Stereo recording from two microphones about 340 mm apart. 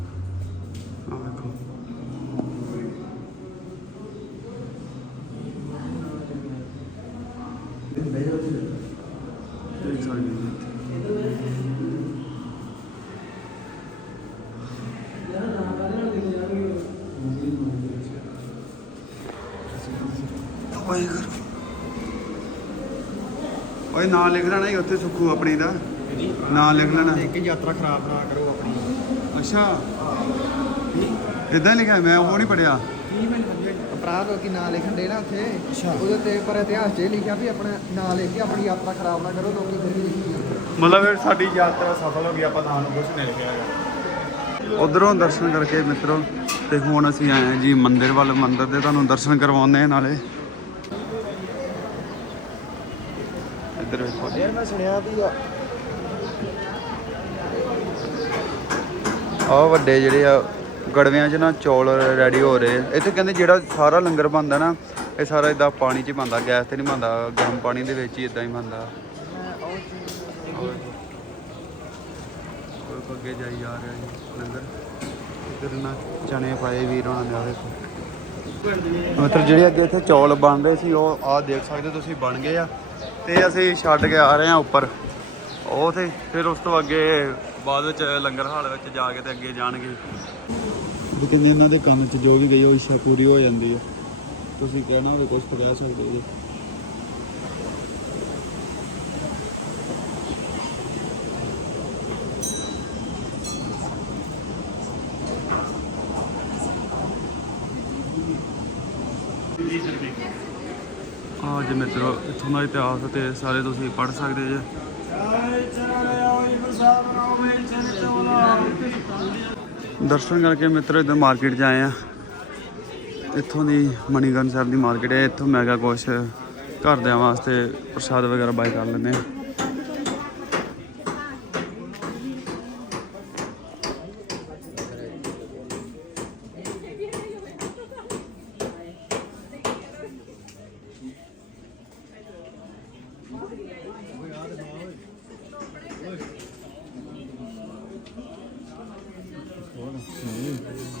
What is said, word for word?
ਆ ਵੇਖੋ ਓਏ ਨਾਂ ਲਿਖ ਲੈਣਾ ਹੀ ਉੱਥੇ ਸੁੱਖੂ ਆਪਣੀ ਦਾ ਨਾਂ ਲਿਖ ਲੈਣਾ ਇੱਕ ਯਾਤਰਾ ਖਰਾਬ ਨਾ ਕਰੋ ਆਪਣੀ। ਅੱਛਾ ਇਦਾਂ ਲਿਖਿਆ ਮੈਂ ਉਹ ਨਹੀਂ ਪੜਿਆ ਅਪਰਾਧ ਕੀ ਨਾਂ ਲਿਖਣ ਦੇ ਨਾ ਉੱਥੇ ਉਹਦੇ ਤੇ ਪਰ ਇਤਿਹਾਸ 'ਚ ਲਿਖਿਆ ਵੀ ਆਪਣਾ ਨਾਂ ਲਿਖ ਕੇ ਆਪਣੀ ਯਾਤਰਾ ਖਰਾਬ ਨਾ ਕਰੋ ਲੋਕੀ ਫਿਰ ਵੀ ਲਿਖੀ ਮਤਲਬ ਫਿਰ ਸਾਡੀ ਯਾਤਰਾ ਸਫਲ ਹੋ ਗਈ ਆਪਾਂ ਨਾਂ ਨੂੰ ਕੁਛ ਨਹੀਂ ਲਿਖਿਆ। ਉੱਧਰੋਂ ਦਰਸ਼ਨ ਕਰਕੇ ਮਿੱਤਰੋ ਤੇ ਹੁਣ ਅਸੀਂ ਆਏ ਹਾਂ ਜੀ ਮੰਦਿਰ ਵੱਲ ਮੰਦਿਰ ਦੇ ਤੁਹਾਨੂੰ ਦਰਸ਼ਨ ਕਰਵਾਉਂਦੇ ਨਾਲੇ ਇੱਧਰ ਵੇਖੋ ਯਾਰ ਮੈਂ ਸੁਣਿਆ ਵੀ ਆਹ ਵੱਡੇ ਜਿਹੜੇ ਆ ਗੜਵਿਆਂ 'ਚ ਨਾ ਚੌਲ ਰੈਡੀ ਹੋ ਰਹੇ ਇੱਥੇ ਕਹਿੰਦੇ ਜਿਹੜਾ ਸਾਰਾ ਲੰਗਰ ਬਣਦਾ ਨਾ ਇਹ ਸਾਰਾ ਇੱਦਾਂ ਪਾਣੀ 'ਚ ਬਣਦਾ ਗੈਸ 'ਤੇ ਨਹੀਂ ਬਣਦਾ ਗਰਮ ਪਾਣੀ ਦੇ ਵਿੱਚ ਹੀ ਇੱਦਾਂ ਹੀ ਬਣਦਾ। ਅੱਗੇ ਜਾਈ ਜਾ ਰਿਹਾ ਜੀ ਲੰਗਰ ਇੱਧਰ ਨਾ ਚਣੇ ਪਾਏ ਵੀਰ ਹੋਣਾ ਨੇ। ਆ ਵੇਖੋ ਮਤਲਬ ਜਿਹੜੇ ਅੱਗੇ ਇੱਥੇ ਚੌਲ ਬਣ ਰਹੇ ਸੀ ਉਹ ਆਹ ਦੇਖ ਸਕਦੇ ਤੁਸੀਂ ਬਣ ਗਏ ਆ ਤੇ ਅਸੀਂ ਛੱਡ ਕੇ ਆ ਰਹੇ ਹਾਂ ਉੱਪਰ ਉਹ ਤੇ ਫਿਰ ਉਸ ਤੋਂ ਅੱਗੇ ਬਾਅਦ ਵਿੱਚ ਲੰਗਰ ਹਾਲ ਵਿੱਚ ਜਾ ਕੇ ਤੇ ਅੱਗੇ ਜਾਣਗੇ ਵੀ ਕਹਿੰਦੇ ਇਹਨਾਂ ਦੇ ਕੰਨ 'ਚ ਜੋ ਵੀ ਗਈ ਉਹ ਇੱਛਾ ਪੂਰੀ ਹੋ ਜਾਂਦੀ ਹੈ। ਤੁਸੀਂ ਕਹਿਣਾ ਹੋਵੇ ਕੁਛ ਤਾਂ ਕਹਿ ਸਕਦੇ ਹੋ। ਹਾਂ ਜੀ ਮਿੱਤਰੋ ਇੱਥੋਂ ਦਾ ਇਤਿਹਾਸ ਤੇ ਸਾਰੇ ਤੁਸੀਂ ਪੜ੍ਹ ਸਕਦੇ ਜੇ। ਦਰਸ਼ਨ ਕਰਕੇ ਮਿੱਤਰੋ ਇੱਧਰ ਮਾਰਕੀਟ 'ਚ ਆਏ ਆ। ਇੱਥੋਂ ਦੀ ਮਨੀਗਨ ਸਾਹਿਬ ਦੀ ਮਾਰਕੀਟ ਹੈ। ਇੱਥੋਂ ਮੈਂ ਕਿਹਾ ਕੁਛ ਘਰਦਿਆਂ ਵਾਸਤੇ ਪ੍ਰਸ਼ਾਦ ਵਗੈਰਾ ਬਾਈ ਕਰ ਲੈਂਦੇ ਹਾਂ।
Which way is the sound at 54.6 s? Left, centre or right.
Left.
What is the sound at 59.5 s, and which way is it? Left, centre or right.
Speech, centre.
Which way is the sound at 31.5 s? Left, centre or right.
Centre.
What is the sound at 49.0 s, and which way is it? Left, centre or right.
Speech, left.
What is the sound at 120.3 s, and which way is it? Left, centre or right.
A man's voice, left.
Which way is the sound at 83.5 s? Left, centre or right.
Centre.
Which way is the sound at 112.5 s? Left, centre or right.
Centre.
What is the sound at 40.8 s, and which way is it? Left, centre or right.
A man's voice, centre.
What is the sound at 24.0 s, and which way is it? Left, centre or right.
A man's voice, centre.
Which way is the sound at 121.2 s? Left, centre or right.
Centre.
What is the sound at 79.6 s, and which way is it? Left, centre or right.
Speech, centre.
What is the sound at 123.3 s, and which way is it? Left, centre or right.
A man's voice, centre.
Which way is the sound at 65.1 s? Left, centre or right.
Centre.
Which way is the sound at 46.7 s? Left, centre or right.
Centre.